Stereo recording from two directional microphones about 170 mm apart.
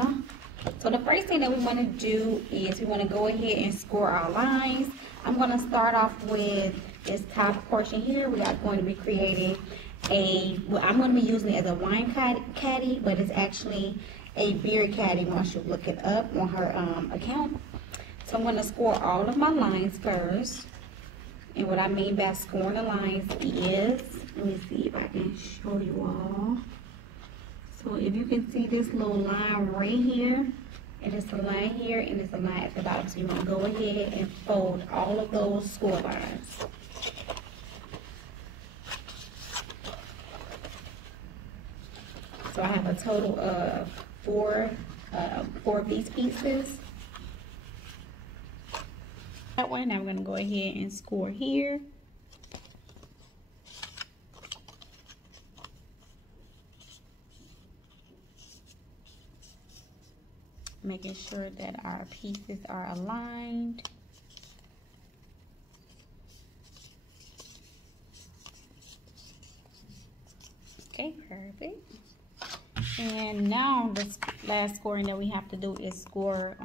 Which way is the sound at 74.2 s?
10° right (ahead or behind).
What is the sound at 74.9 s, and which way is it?
Speech, 25° right (ahead or behind).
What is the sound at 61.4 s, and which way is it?
Speech, 25° right (ahead or behind).